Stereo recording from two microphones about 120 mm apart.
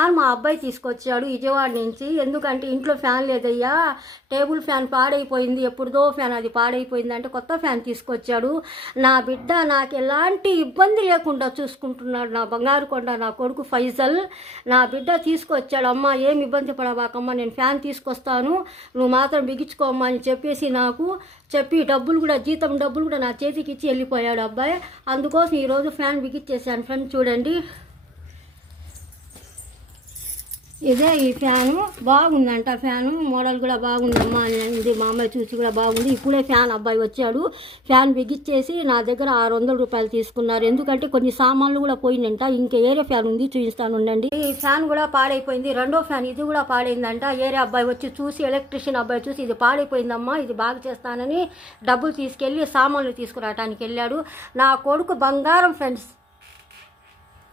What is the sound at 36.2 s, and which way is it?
A woman's voice, 60° right (ahead or behind).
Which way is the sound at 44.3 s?
25° right (ahead or behind).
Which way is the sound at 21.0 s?
55° right (ahead or behind).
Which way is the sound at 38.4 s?
50° right (ahead or behind).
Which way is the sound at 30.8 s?
90° right.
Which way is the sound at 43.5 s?
55° right (ahead or behind).